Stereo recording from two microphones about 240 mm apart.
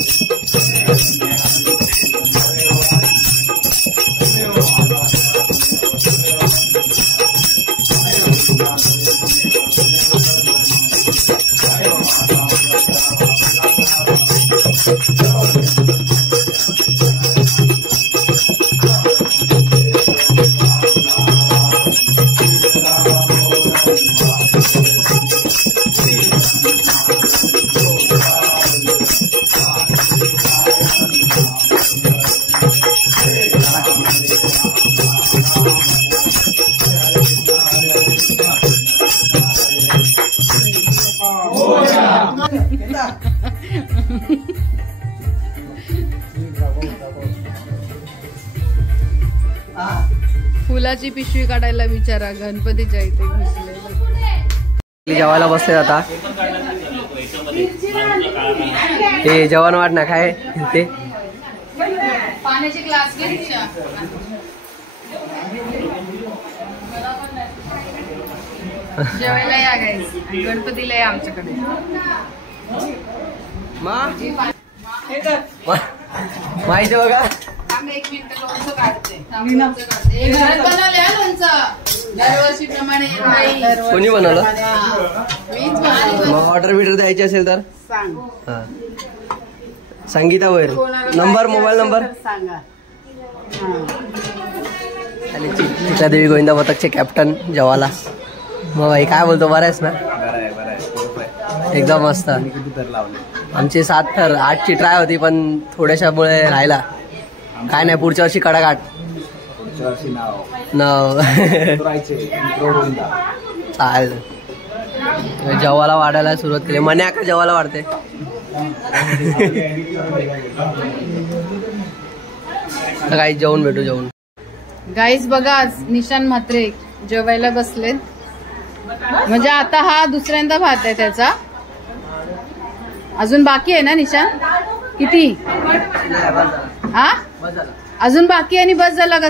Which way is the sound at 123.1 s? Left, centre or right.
Centre.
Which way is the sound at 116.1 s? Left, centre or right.
Centre.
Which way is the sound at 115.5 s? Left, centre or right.
Centre.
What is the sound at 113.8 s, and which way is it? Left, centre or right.
Speech, centre.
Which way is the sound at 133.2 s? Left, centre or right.
Centre.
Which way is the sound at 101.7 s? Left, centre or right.
Centre.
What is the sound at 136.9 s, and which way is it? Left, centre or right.
A woman's voice, centre.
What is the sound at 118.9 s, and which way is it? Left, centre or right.
A woman's voice, centre.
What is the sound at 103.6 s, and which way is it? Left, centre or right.
Speech, centre.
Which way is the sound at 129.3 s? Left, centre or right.
Centre.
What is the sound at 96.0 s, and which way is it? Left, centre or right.
Speech, centre.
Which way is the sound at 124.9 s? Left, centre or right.
Centre.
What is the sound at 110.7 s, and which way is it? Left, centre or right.
Speech, centre.